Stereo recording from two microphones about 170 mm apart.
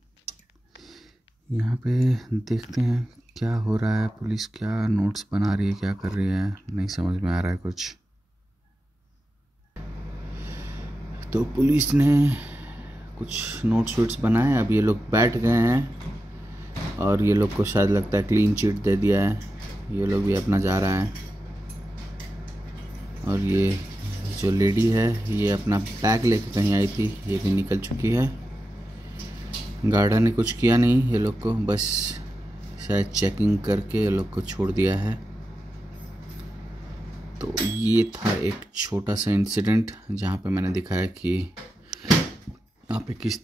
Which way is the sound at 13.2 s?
5° right (ahead or behind).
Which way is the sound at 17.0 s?
15° right (ahead or behind).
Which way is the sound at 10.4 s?
15° right (ahead or behind).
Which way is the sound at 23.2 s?
15° right (ahead or behind).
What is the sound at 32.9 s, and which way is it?
Speech, 10° right (ahead or behind).